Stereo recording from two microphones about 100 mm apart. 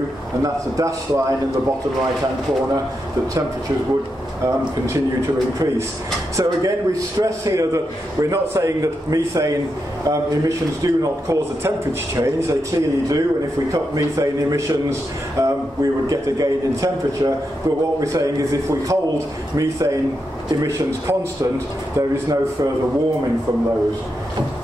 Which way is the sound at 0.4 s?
35° right (ahead or behind).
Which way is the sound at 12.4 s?
35° right (ahead or behind).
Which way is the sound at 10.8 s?
30° right (ahead or behind).